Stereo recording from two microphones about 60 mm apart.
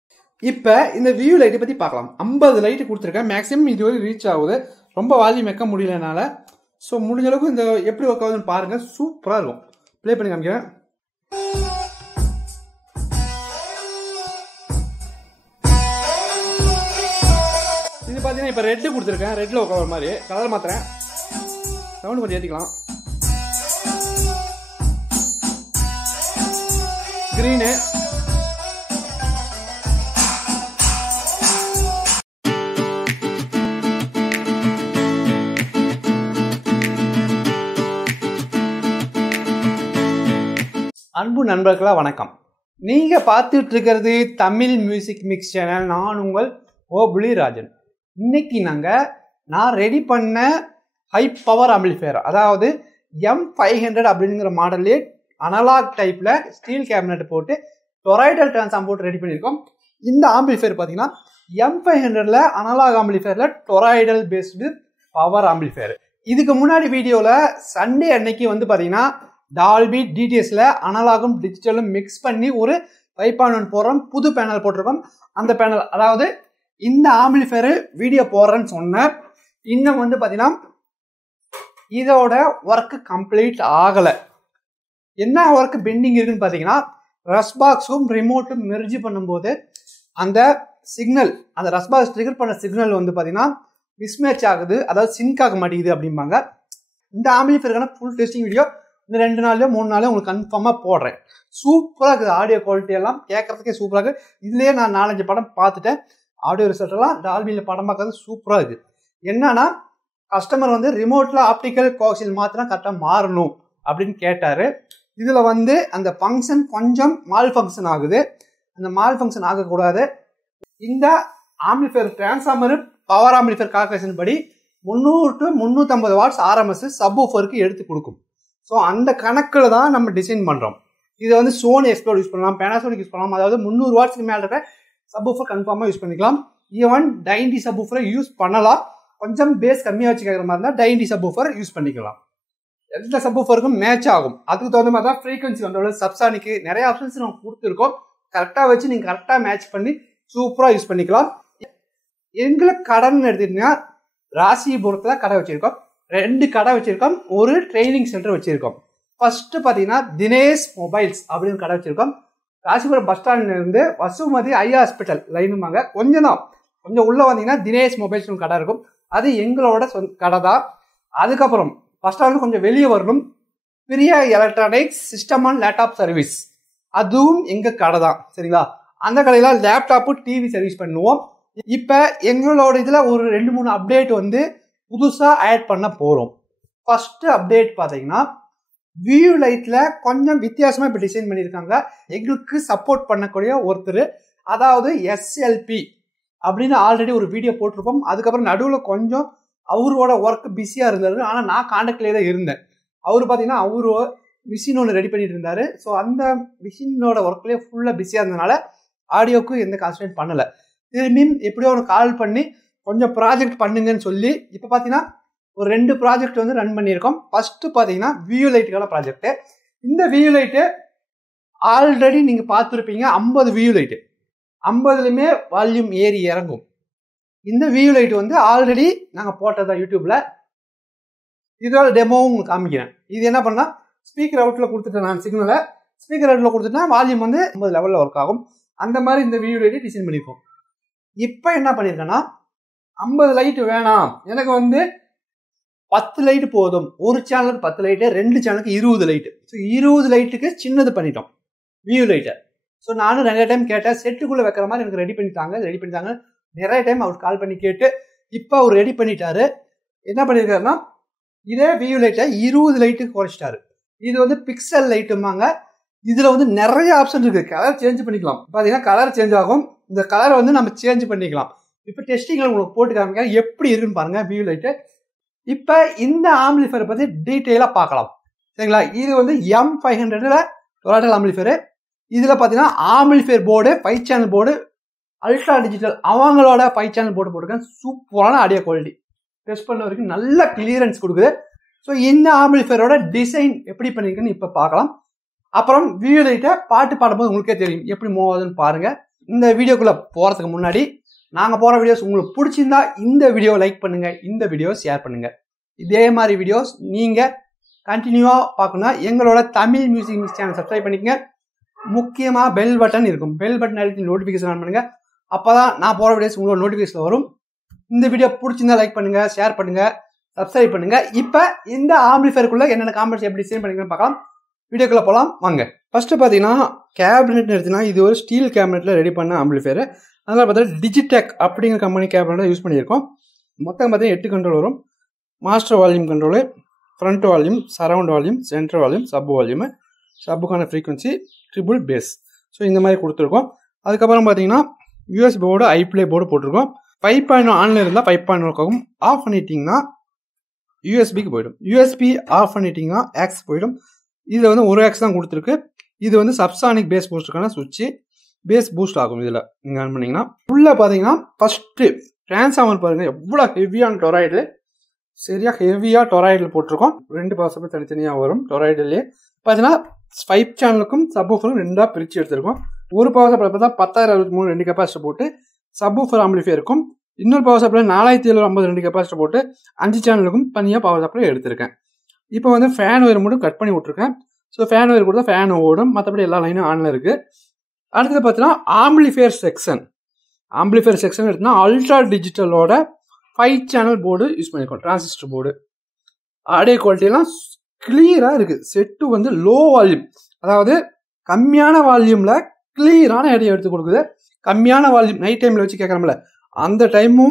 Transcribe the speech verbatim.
இப்போ இந்த வியூ லைட்டை பற்றி பார்க்கலாம். ஐம்பது லைட்டு கொடுத்துருக்கேன். மேக்ஸிமம் இது வரைக்கும் ரீச் ஆகுது. ரொம்ப வால்யூம் வைக்க முடியலனால. ஸோ முடிஞ்ச அளவுக்கு இந்த எப்படி ஒர்க் ஆகுதுன்னு பாருங்கள். சூப்பராக இருக்கும். ப்ளே பண்ணி காமிக்கிறேன். இது பார்த்தீங்கன்னா இப்போ ரெட்டு கொடுத்துருக்கேன். ரெட்டில் ஒர்க் ஆகிற மாதிரி கலர் மாத்திரேன். சவுண்டு கொஞ்சம் ஏற்றிக்கலாம். கிரீனு அன்பு நண்பர்களா வணக்கம். நீங்க பார்த்துட்டு இருக்கிறது தமிழ் மியூசிக் மிக்ஸ் சேனல். நான் உங்கள் ஓபுலி ராஜன். இன்னைக்கு நாங்க நான் ரெடி பண்ண ஹை பவர் ஆம்பிளிஃபையர், அதாவது எம் ஃபைவ் ஹண்ட்ரட் அப்படிங்கிற மாடல்லே அனலாக் டைப்ல ஸ்டீல் கேபினட் போட்டு டொராய்டல் டிரான்ஸ்ஃபார்ம் போட்டு ரெடி பண்ணியிருக்கோம். இந்த ஆம்பிளிஃபையர் பார்த்தீங்கன்னா எம் ஃபைவ் ஹண்ட்ரட்ல analogue ஆம்பிளிஃபையர்ல toroidal based power amplifier. இதுக்கு முன்னாடி வீடியோல சண்டே அன்னைக்கு வந்து பார்த்தீங்கன்னா டால்பி டிடிஎஸ்ல அனலாகும் டிஜிட்டலும் மிக்ஸ் பண்ணி ஒரு ஃபைவ் பாயிண்ட் ஒன் போடுறோம். புது பேனல் போட்டிருக்கோம். அந்த பேனல் அதாவது இந்த ஆம்பிளிஃபையர் வீடியோ போடுறேன்னு சொன்ன இன்னும் வந்து பார்த்தீங்கன்னா இதோட ஒர்க் கம்ப்ளீட் ஆகலை. என்ன ஒர்க் பெண்டிங் இருக்குன்னு பார்த்தீங்கன்னா ரஸ் பாக்ஸும் ரிமோட்டும் மெர்ஜ் பண்ணும்போது அந்த சிக்னல், அந்த ரஸ் பாக்ஸ் ட்ரிகர் பண்ண சிக்னல் வந்து பார்த்தீங்கன்னா மிஸ்மேட்ச் ஆகுது, அதாவது சிங்க் ஆக மாட்டேங்குது அப்படிம்பாங்க. இந்த ஆம்பிளிஃபையருக்கான ஃபுல் டெஸ்டிங் வீடியோ இந்த ரெண்டு நாள்லயோ மூணு நாள்லயோ உங்களுக்கு கன்ஃபார்மாக போடுறேன். சூப்பராக இருக்குது. ஆடியோ குவாலிட்டி எல்லாம் கேட்கறதுக்கே சூப்பராக இருக்குது. இதுலேயே நான் நாலஞ்சு படம் பார்த்துட்டேன். ஆடியோ ரிசல்ட் எல்லாம் டால்பியில் படம் பார்க்கறது சூப்பராக இருக்குது. என்னன்னா கஸ்டமர் வந்து ரிமோட்டில் ஆப்டிக்கல் கோஆக்சியல் மாத்திரம் கரெக்டாக மாறணும் அப்படின்னு கேட்டார். இதில் வந்து அந்த ஃபங்க்ஷன் கொஞ்சம் மால் ஃபங்க்ஷன் ஆகுது. அந்த மால் ஃபங்க்ஷன் ஆகக்கூடாது. இந்த amplifier transformer power amplifier calculation படி முந்நூறு டு முந்நூற்றம்பது வாட்ஸ் ஆர்எம்எஸ் சப்வூஃபருக்கு எடுத்து கொடுக்கும். ஸோ அந்த கணக்கில் தான் நம்ம டிசைன் பண்ணுறோம். இதை வந்து சோனி எக்ஸ்ப்ளோர் யூஸ் பண்ணலாம், பேனாசோனிக் யூஸ் பண்ணலாம். அதாவது முந்நூறு வாட்ஸ்க்கு மேலே இருக்க சப்வூஃபர் கன்ஃபார்மாக யூஸ் பண்ணிக்கலாம். ஈவன் டைன்டி சப்வூஃபரை யூஸ் பண்ணலாம். கொஞ்சம் பேஸ் கம்மியாக வச்சு கேட்குற மாதிரி இருந்தால் டைன்டி சப்வூஃபர் யூஸ் பண்ணிக்கலாம். எந்த சப்வூஃபருக்கும் மேட்ச் ஆகும். அதுக்கு தகுந்த மாதிரி தான் ஃப்ரீக்வன்சி வந்து சப்சானிக்கு நிறைய ஆப்ஷன்ஸ் நம்ம கொடுத்துருக்கோம். கரெக்டாக வச்சு நீங்கள் கரெக்டாக மேட்ச் பண்ணி சூப்பராக யூஸ் பண்ணிக்கலாம். எங்களை கடன் எடுத்துக்கிட்டீங்கன்னா ராசிபுரத்தில் கடை வச்சுருக்கோம். ரெண்டு கடை வச்சிருக்கோம். ஒரு ட்ரைனிங் சென்டர் வச்சிருக்கோம். ஃபர்ஸ்ட் பார்த்தீங்கன்னா தினேஷ் மொபைல்ஸ் அப்படின்னு கடை வச்சிருக்கோம். ராசிபுரம் பஸ் ஸ்டாண்ட்ல இருந்து வசுமதி ஐ ஹாஸ்பிட்டல் லைனுமாங்க கொஞ்சம் தான், கொஞ்சம் உள்ள வந்தீங்கன்னா தினேஷ் மொபைல்ஸ் கடை இருக்கும். அது எங்களோட சொந்த கடை தான். அதுக்கப்புறம் பஸ் ஸ்டாண்ட் கொஞ்சம் வெளியே வரணும். பெரிய electronics system and laptop service, அதுவும் எங்க கடை தான். சரிங்களா? அந்த கடையில லேப்டாப்பு டிவி சர்வீஸ் பண்ணுவோம். இப்போ எங்களோட இதில் ஒரு ரெண்டு மூணு அப்டேட் வந்து புதுசாக ஆட் பண்ண போகிறோம். ஃபர்ஸ்ட் அப்டேட் பார்த்தீங்கன்னா வியூ லைட்டில் கொஞ்சம் வித்தியாசமாக இப்போ டிசைன் பண்ணியிருக்காங்க. எங்களுக்கு சப்போர்ட் பண்ணக்கூடிய ஒருத்தர், அதாவது எஸ்எல்பி அப்படின்னு ஆல்ரெடி ஒரு வீடியோ போட்டிருப்போம். அதுக்கப்புறம் நடுவில் கொஞ்சம் அவரோட ஒர்க் பிஸியாக இருந்தார். ஆனால் நான் கான்டாக்ட்லேயே தான் இருந்தேன். அவர் பார்த்தீங்கன்னா அவரு மிஷின் ஒன்று ரெடி பண்ணிட்டு இருந்தாரு. ஸோ அந்த மிஷினோட ஒர்க்லேயே ஃபுல்லாக பிஸியாக இருந்ததுனால ஆடியோக்கும் எந்த கான்சன்ட்ரேட் பண்ணலை. திரும்பியும் எப்படியோ ஒன்று கால் பண்ணி கொஞ்சம் ப்ராஜெக்ட் பண்ணுங்கன்னு சொல்லி இப்போ பார்த்தீங்கன்னா ஒரு ரெண்டு ப்ராஜெக்ட் வந்து ரன் பண்ணியிருக்கோம். ஃபஸ்ட்டு பார்த்தீங்கன்னா வியூ லைட்டுக்கான ப்ராஜெக்ட்டு. இந்த வியூ லைட்டு ஆல்ரெடி நீங்கள் பார்த்துருப்பீங்க. ஐம்பது வியூ லைட்டு, ஐம்பதுலையுமே வால்யூம் ஏறி இறங்கும். இந்த வியூ லைட் வந்து ஆல்ரெடி நாங்கள் போட்டதா யூடியூப்ல. இதோட டெமோவும் உங்களுக்கு காமிக்கிறேன். இது என்ன பண்ணா ஸ்பீக்கர் அவுட்ல கொடுத்துட்டேன் நான் சிக்னலை. ஸ்பீக்கர் அவுட்ல கொடுத்துட்டா வால்யூம் வந்து ஐம்பது லெவலில் ஒர்க் ஆகும். அந்த மாதிரி இந்த வியூ லைட்டை டிசைன் பண்ணியிருக்கோம். இப்போ என்ன பண்ணியிருக்கேன்னா ஐம்பது லைட்டு வேணாம், எனக்கு வந்து பத்து லைட்டு போதும். ஒரு சேனலுக்கு பத்து லைட்டு, ரெண்டு சேனலுக்கு இருபது லைட்டு. ஸோ இருபது லைட்டுக்கு சின்னது பண்ணிட்டோம் வியூ லைட்டை. ஸோ நானும் நிறைய டைம் கேட்டேன், செட்டுக்குள்ளே வைக்கிற மாதிரி எனக்கு ரெடி பண்ணித்தாங்க ரெடி பண்ணித்தாங்க நிறைய டைம் அவர் கால் பண்ணி கேட்டு இப்போ அவர் ரெடி பண்ணிட்டாரு. என்ன பண்ணியிருக்காருன்னா இதே வியூ லைட்டை இருபது லைட்டுக்கு குறைச்சிட்டாரு. இது வந்து பிக்சல் லைட்டுமாங்க. இதில் வந்து நிறைய ஆப்ஷன் இருக்குது. கலர் சேஞ்ச் பண்ணிக்கலாம். பார்த்தீங்கன்னா கலர் சேஞ்ச் ஆகும். இந்த கலரை வந்து நம்ம சேஞ்ச் பண்ணிக்கலாம். இப்போ டெஸ்டிங்கில் உங்களுக்கு போட்டு காமிக்க எப்படி இருக்குன்னு பாருங்கள் வியூ லைட்டு. இப்போ இந்த ஆம்பிளிஃபயரை பற்றி டீட்டெயிலாக பார்க்கலாம் சரிங்களா. இது வந்து எம் ஃபைவ் ஹண்ட்ரட்ல டொராட்டல் ஆம்பிளிஃபயரு. இதில் பார்த்தீங்கன்னா amplifier board, five channel board, ultra digital அவங்களோட ஃபைவ் சேனல் போர்டு போட்டிருக்கேன். சூப்பரான ஆடியோ குவாலிட்டி, டெஸ்ட் பண்ண வரைக்கும் நல்ல கிளியரன்ஸ் கொடுக்குது. ஸோ இந்த ஆம்பிளிஃபயரோட டிசைன் எப்படி பண்ணியிருக்குன்னு இப்போ பார்க்கலாம். அப்புறம் வியூ லைட்டை பாட்டு பாடும்போது உங்களுக்கே தெரியும் எப்படி மூவ் ஆகுதுன்னு பாருங்கள். இந்த வீடியோக்குள்ளே போகிறதுக்கு முன்னாடி நாங்கள் போகிற வீடியோஸ் உங்களுக்கு பிடிச்சிருந்தா இந்த வீடியோ லைக் பண்ணுங்கள், இந்த வீடியோ ஷேர் பண்ணுங்கள். இதே மாதிரி வீடியோஸ் நீங்கள் கண்டினியூவாக பார்க்கணுன்னா எங்களோட Tamil music mix channel subscribe பண்ணிக்கங்க. முக்கியமாக பெல் பட்டன் இருக்கும். பெல் பட்டன் அழுத்தி நோட்டிஃபிகேஷன் ஆன் பண்ணுங்கள். அப்போ தான் நான் போகிற வீடியோஸ் உங்களோட நோட்டிஃபிகேஷன் வரும். இந்த வீடியோ பிடிச்சிருந்தா லைக் பண்ணுங்கள், ஷேர் பண்ணுங்கள், சப்ஸ்கிரைப் பண்ணுங்கள். இப்போ இந்த ஆம்பிளிஃபயருக்குள்ளே என்னென்ன காம்பனன்ட்ஸ் எப்படி டிசைன் பண்ணிக்கணும்னு பார்க்கலாம். வீடியோக்குள்ளே போகலாம் வாங்க. ஃபஸ்ட்டு பார்த்தீங்கன்னா கேபினெட் எடுத்தினா இது ஒரு ஸ்டீல் கேபினெட்டில் ரெடி பண்ண ஆம்பிளிஃபயர். அதனால் பார்த்தீங்கன்னா டிஜிடெக் அப்படிங்கிற கம்பெனி கேபினெட் யூஸ் பண்ணியிருக்கோம். மொத்தம் பார்த்தீங்கன்னா எட்டு கண்ட்ரோல் வரும். Master volume control, front volume, surround volume, centre volume, sub volume, சப்புக்கான frequency, triple base. So இந்த மாதிரி கொடுத்துருக்கோம். அதுக்கப்புறம் பார்த்தீங்கன்னா யூஎஸ் போர்டு, ஐப்ளே போர்டு போட்டிருக்கோம். ஃபைவ் பாயிண்ட் ஆனில் இருந்தால் ஃபைவ் பாயிண்ட் ஒர்க் ஆகும். ஆஃப் பண்ணிட்டீங்கன்னா யூஎஸ்பிக்கு போயிடும். யூஎஸ்பி ஆஃப் பண்ணிட்டீங்கன்னா எக்ஸ் போயிடும். இதில் வந்து ஒரு எக்ஸ் தான் கொடுத்துருக்கு. இது வந்து சப்சானிக் பேஸ் பூஸ்டுக்கான சுவிட்சு. பேஸ் பூஸ்ட் ஆகும் இதில் நீங்கள் ஆன் பண்ணிங்கன்னா. உள்ளே பார்த்தீங்கன்னா ஃபஸ்ட்டு டிரான்ஸ்ஃபார்மர் பாருங்கள் எவ்வளோ ஹெவியான டொராய்டில், சரியாக ஹெவியாக டொராய்டில் போட்டிருக்கோம். ரெண்டு பவர் சப்ளை தனித்தனியாக வரும் டொராய்டிலே. பார்த்தீங்கன்னா ஃபைவ் சேனலுக்கும் சப்வூஃபரும் ரெண்டாக பிரித்து எடுத்துருக்கோம். ஒரு பவர் சப்ளை பார்த்தா பத்தாயிரம் அறுபத்தி மூணு ரெண்டு கெப்பாசிட்டி போட்டு சப்வூஃபர் ஆம்பிளிஃபயர் இருக்கும். இன்னொரு பவர் சப்ளை நாலாயிரத்தி ஏழு ஐம்பது ரெண்டு கெப்பாசிட்டி போட்டு அஞ்சு சேனலுக்கும் தனியாக பவர் சப்ளை எடுத்திருக்கேன். இப்போ வந்து ஃபேன் ஒயர் மட்டும் கட் பண்ணி விட்ருக்கேன். ஸோ ஃபேன் ஒயர் கொடுத்தா ஃபேன் ஓடும், மற்றபடி எல்லா லைனும் ஆனில் இருக்குது. அடுத்தது பார்த்தீங்கன்னா ஆம்பிளிஃபயர் செக்ஷன். ஆம்பிளிஃபயர் செக்ஷன் எடுத்தோம்னா ultra டிஜிட்டலோட five channel board use பண்ணியிருக்கோம், டிரான்சிஸ்டர் போர்டு. ஆடியோ குவாலிட்டியெல்லாம் கிளியராக இருக்குது. செட்டு வந்து லோ வால்யூம், அதாவது கம்மியான வால்யூமில் கிளியரான ஆடியோ எடுத்து கொடுக்குது. கம்மியான வால்யூம் நைட் டைமில் வச்சு கேட்குறோம்ல, அந்த டைமும்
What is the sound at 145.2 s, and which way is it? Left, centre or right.
Speech, centre.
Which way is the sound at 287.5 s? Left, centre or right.
Centre.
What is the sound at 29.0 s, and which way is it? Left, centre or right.
Music, centre.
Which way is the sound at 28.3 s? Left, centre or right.
Left.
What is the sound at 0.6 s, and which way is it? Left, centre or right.
A woman's voice, centre.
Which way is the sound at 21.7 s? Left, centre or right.
Centre.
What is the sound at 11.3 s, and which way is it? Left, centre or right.
Music, centre.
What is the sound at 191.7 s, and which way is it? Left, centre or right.
Speech, centre.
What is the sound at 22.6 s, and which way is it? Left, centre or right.
Speech, centre.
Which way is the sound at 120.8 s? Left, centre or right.
Centre.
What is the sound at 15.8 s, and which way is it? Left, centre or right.
Music, left.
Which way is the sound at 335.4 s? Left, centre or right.
Centre.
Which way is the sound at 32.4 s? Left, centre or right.
Centre.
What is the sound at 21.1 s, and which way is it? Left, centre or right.
Music, centre.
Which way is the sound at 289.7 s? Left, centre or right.
Centre.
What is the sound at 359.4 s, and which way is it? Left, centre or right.
Speech, centre.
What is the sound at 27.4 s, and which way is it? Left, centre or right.
Music, centre.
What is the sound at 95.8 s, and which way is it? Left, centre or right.
Speech, centre.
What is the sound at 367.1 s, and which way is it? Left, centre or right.
Speech, centre.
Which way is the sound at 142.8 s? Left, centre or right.
Right.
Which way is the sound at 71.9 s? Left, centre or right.
Centre.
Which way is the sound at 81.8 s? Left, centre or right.
Centre.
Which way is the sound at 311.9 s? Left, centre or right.
Centre.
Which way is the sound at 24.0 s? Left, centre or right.
Centre.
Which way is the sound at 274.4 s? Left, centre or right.
Centre.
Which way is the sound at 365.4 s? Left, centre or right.
Centre.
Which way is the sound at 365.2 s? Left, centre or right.
Centre.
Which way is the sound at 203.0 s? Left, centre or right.
Centre.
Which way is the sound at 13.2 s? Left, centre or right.
Centre.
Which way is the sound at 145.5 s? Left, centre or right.
Centre.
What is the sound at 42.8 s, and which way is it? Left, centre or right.
Speech, centre.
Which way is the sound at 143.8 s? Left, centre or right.
Centre.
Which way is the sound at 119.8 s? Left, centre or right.
Centre.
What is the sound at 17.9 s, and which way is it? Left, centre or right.
Music, centre.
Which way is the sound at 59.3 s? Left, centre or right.
Centre.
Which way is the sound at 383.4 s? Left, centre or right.
Centre.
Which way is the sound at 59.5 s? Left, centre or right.
Centre.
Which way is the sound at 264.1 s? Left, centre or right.
Centre.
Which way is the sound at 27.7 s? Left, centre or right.
Centre.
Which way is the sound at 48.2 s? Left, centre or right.
Centre.